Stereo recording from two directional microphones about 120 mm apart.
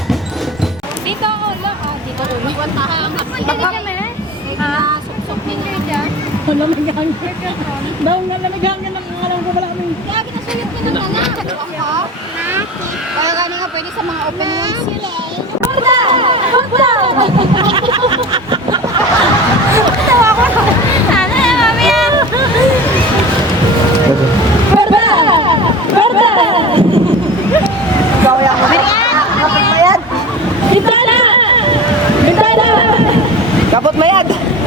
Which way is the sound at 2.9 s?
45° right (ahead or behind).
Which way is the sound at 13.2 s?
30° right (ahead or behind).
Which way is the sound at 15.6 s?
30° right (ahead or behind).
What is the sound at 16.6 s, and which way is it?
Speech, 35° right (ahead or behind).